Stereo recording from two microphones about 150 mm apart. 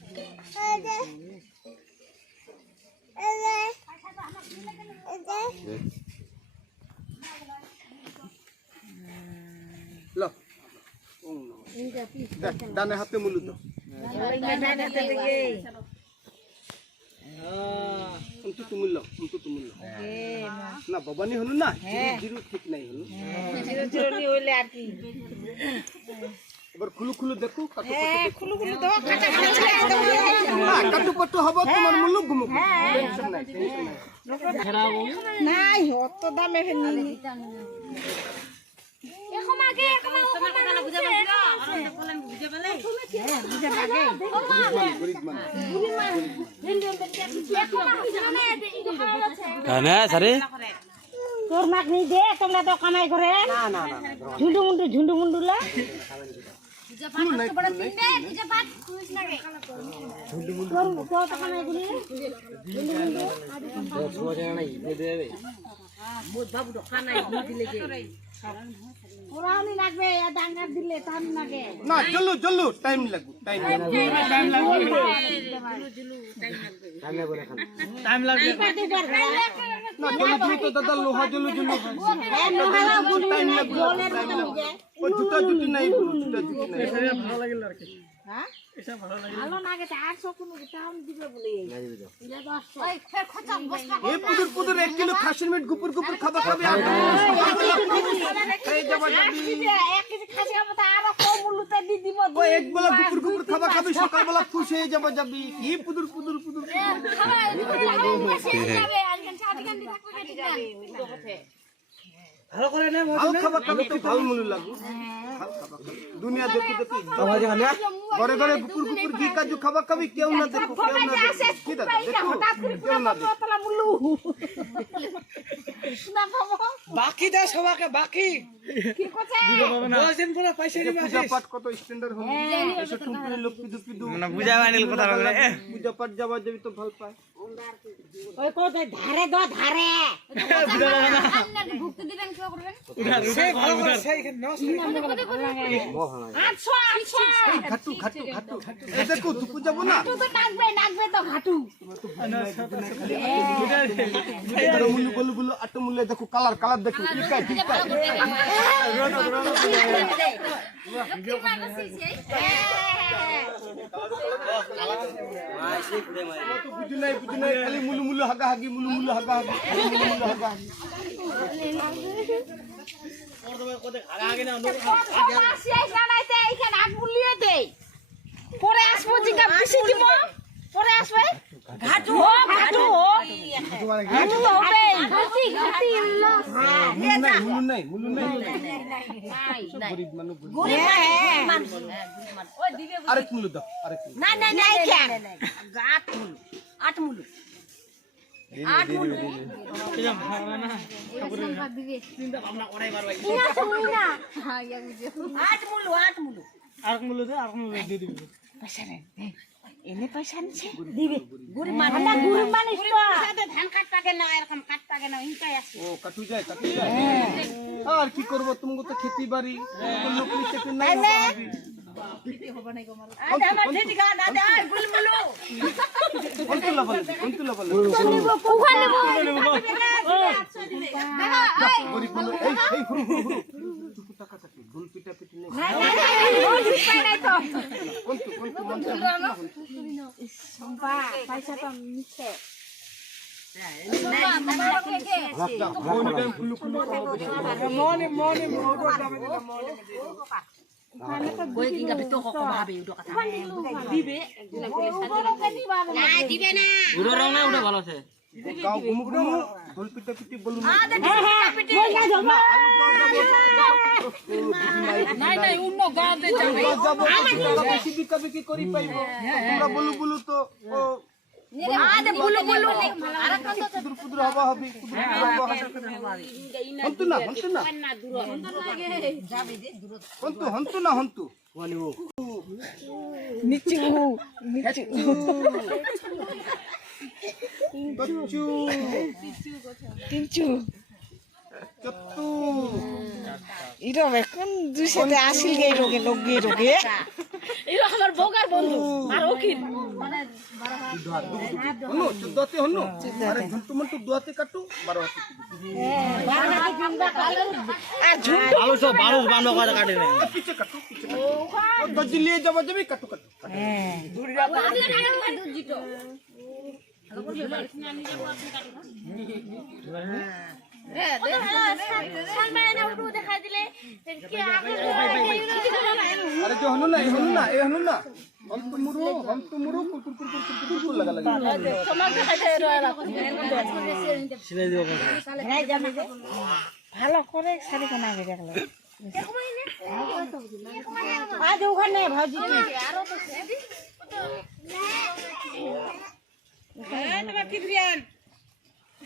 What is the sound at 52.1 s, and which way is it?
Speech, 35° right (ahead or behind).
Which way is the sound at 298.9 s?
15° left (ahead or behind).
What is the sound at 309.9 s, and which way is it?
A child's voice, 55° left (ahead or behind).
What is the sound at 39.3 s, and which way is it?
Children playing, 65° left (ahead or behind).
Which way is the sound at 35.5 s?
90° left.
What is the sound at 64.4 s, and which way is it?
Speech, 30° right (ahead or behind).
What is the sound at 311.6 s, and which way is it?
Speech, 45° left (ahead or behind).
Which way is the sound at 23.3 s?
75° left (ahead or behind).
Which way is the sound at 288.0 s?
25° left (ahead or behind).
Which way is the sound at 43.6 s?
90° left.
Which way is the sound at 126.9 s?
80° left.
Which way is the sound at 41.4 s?
90° left.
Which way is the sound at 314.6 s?
50° left (ahead or behind).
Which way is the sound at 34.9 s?
55° left (ahead or behind).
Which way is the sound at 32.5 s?
90° left.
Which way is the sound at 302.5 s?
30° left (ahead or behind).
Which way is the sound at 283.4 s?
90° left.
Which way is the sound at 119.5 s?
Centre (ahead or behind).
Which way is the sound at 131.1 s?
15° left (ahead or behind).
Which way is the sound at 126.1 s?
35° left (ahead or behind).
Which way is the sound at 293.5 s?
75° left (ahead or behind).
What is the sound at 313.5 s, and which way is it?
Speech, 90° left.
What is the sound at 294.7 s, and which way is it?
A woman's voice, 90° left.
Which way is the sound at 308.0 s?
90° left.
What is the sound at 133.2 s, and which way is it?
Speech, 20° left (ahead or behind).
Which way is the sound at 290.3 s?
70° left (ahead or behind).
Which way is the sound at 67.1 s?
40° left (ahead or behind).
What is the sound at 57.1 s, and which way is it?
A child's voice, 25° left (ahead or behind).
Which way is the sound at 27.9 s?
80° left.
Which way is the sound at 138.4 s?
45° right (ahead or behind).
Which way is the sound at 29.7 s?
70° left (ahead or behind).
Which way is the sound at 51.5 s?
25° right (ahead or behind).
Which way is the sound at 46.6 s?
90° left.